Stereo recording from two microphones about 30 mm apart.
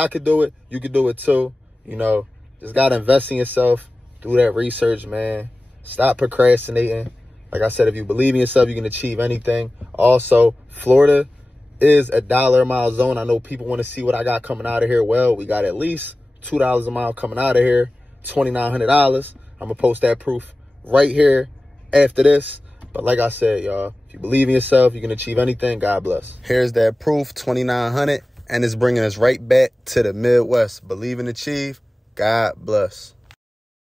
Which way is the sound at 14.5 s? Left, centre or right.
Right.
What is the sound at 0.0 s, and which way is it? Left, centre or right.
Speech, right.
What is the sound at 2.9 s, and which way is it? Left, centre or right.
Speech, right.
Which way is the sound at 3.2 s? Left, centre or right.
Right.